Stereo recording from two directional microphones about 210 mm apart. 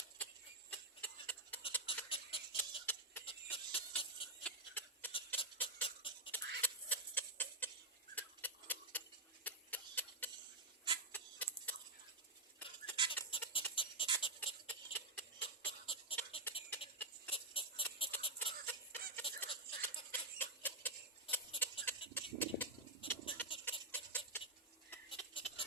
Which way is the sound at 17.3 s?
25° left (ahead or behind).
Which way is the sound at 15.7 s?
25° left (ahead or behind).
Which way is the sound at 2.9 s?
5° left (ahead or behind).